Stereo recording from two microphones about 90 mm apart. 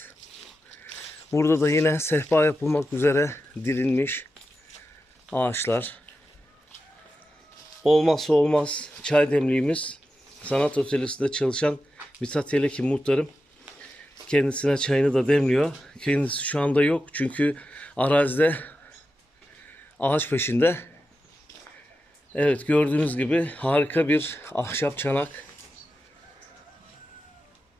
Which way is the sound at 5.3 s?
25° left (ahead or behind).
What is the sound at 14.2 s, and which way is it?
A man's voice, 10° left (ahead or behind).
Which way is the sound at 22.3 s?
15° left (ahead or behind).